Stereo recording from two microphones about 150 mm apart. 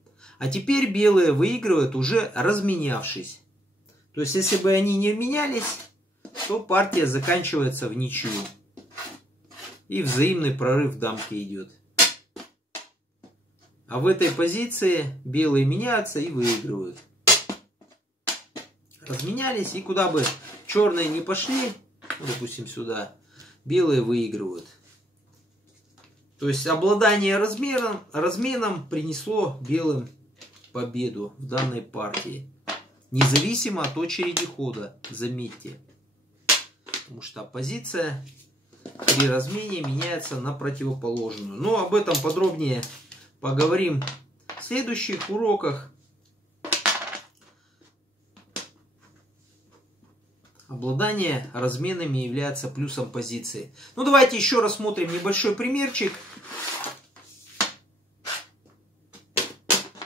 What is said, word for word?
А теперь белые выигрывают, уже разменявшись. То есть, если бы они не менялись, то партия заканчивается в ничью. И взаимный прорыв дамки идет. А в этой позиции белые меняются и выигрывают. Разменялись, и куда бы черные не пошли, допустим, сюда, белые выигрывают. То есть обладание размером, разменом принесло белым победу в данной партии. Независимо от очереди хода, заметьте. Потому что позиция при размене меняется на противоположную. Но об этом подробнее поговорим в следующих уроках. Обладание разменами является плюсом позиции. Ну, давайте еще рассмотрим небольшой примерчик.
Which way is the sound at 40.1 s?
5° left (ahead or behind).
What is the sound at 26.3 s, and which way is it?
Speech, 5° left (ahead or behind).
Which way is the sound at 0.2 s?
5° left (ahead or behind).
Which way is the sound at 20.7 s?
15° left (ahead or behind).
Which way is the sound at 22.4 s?
15° left (ahead or behind).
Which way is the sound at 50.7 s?
10° left (ahead or behind).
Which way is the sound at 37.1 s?
5° right (ahead or behind).